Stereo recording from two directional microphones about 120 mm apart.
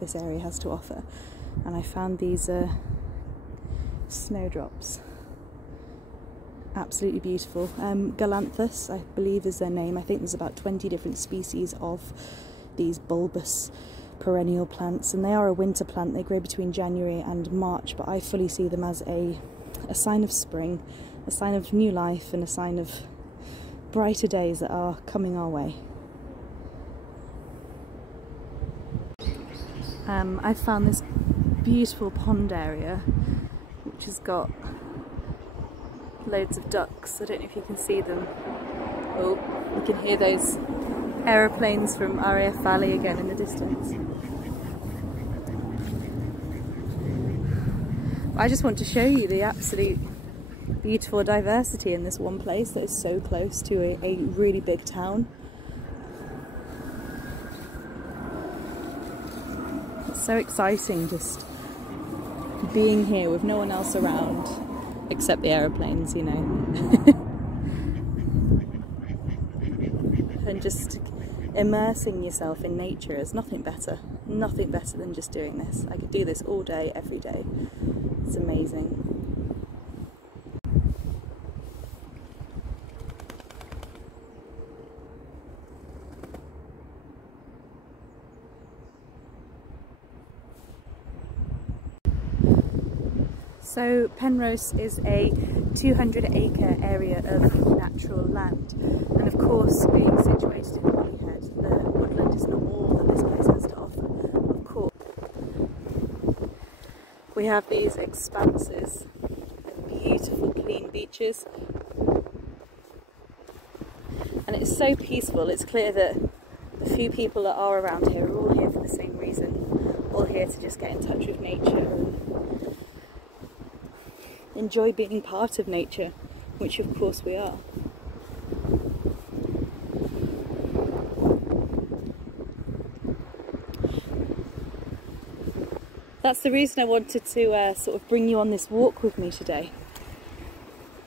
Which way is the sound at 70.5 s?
25° right (ahead or behind).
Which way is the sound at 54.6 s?
30° right (ahead or behind).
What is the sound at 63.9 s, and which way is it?
Speech, 50° right (ahead or behind).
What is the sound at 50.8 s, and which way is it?
Speech, 15° right (ahead or behind).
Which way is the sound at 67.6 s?
20° right (ahead or behind).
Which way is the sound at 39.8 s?
35° right (ahead or behind).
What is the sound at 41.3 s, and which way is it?
Speech, 20° right (ahead or behind).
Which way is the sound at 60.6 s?
25° right (ahead or behind).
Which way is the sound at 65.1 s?
30° right (ahead or behind).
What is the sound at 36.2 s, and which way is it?
Speech, 20° right (ahead or behind).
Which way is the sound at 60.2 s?
15° right (ahead or behind).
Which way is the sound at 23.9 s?
35° right (ahead or behind).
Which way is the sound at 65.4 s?
45° right (ahead or behind).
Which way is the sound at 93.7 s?
25° right (ahead or behind).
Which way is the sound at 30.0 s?
20° right (ahead or behind).